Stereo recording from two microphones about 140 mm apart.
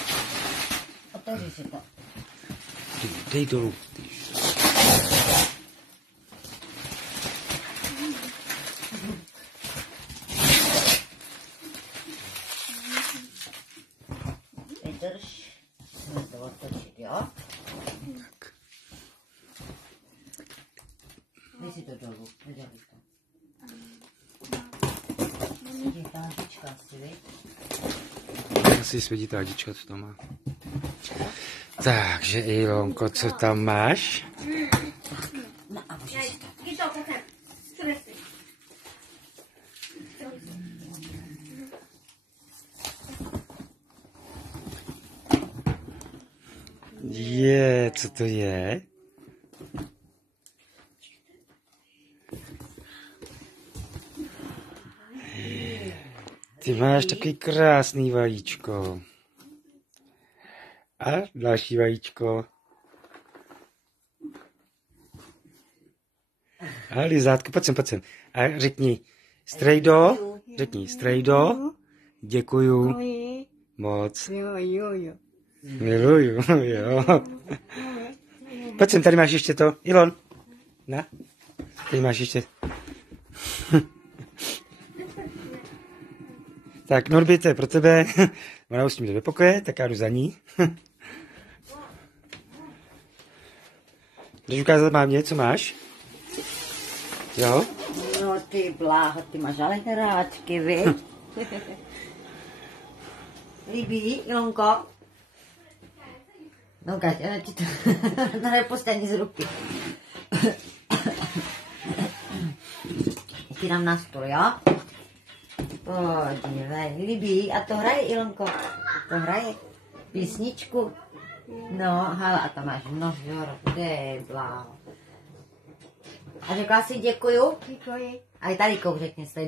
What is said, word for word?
떨어지실까? 되도록 Enterış. Şimdi orta çekiyor. Neyse de dolu. Ne de burada. Сидит таджичка свет. Asi svědí tažička, co tam má. Takže Ilonko, co tam máš? No a můžeš si to. Je, co to je? Ty máš takový krásný vajíčko. A další vajíčko. A Lizátko, pojď sem, pojď sem. A řekni, strejdo, řekni, strejdo, děkuju moc. Miluju, jo. Pojď sem, tady máš ještě to. Ilon, na, tady máš ještě. Tak, Norby, to je pro tebe. Ona už s tím jde do pokoje, tak já jdu za ní. Jdeš ukázat mámě, co máš? Jo? No ty bláho, ty máš ale hráčky, viď? Líbí, Ilonko? No ukáž, já ti to... No nepustí z ruky. Ty dám na stůl, jo? Podívej, líbí. A to hraje, Ilonko? To hraje písničku? No, hele, a tam máš nožor, dej, bláho. A řekla si děkuju? Děkuji. A i tady kou řekni své.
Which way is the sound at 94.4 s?
Centre (ahead or behind).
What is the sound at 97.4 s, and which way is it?
Speech, 5° right (ahead or behind).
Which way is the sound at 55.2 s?
10° left (ahead or behind).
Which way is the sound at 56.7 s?
5° left (ahead or behind).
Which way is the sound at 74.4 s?
15° left (ahead or behind).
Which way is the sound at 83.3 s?
Centre (ahead or behind).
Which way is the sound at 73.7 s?
5° left (ahead or behind).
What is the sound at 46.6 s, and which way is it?
Speech, 5° left (ahead or behind).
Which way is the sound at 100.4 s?
5° right (ahead or behind).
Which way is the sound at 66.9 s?
5° left (ahead or behind).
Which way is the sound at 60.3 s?
5° left (ahead or behind).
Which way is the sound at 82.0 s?
10° right (ahead or behind).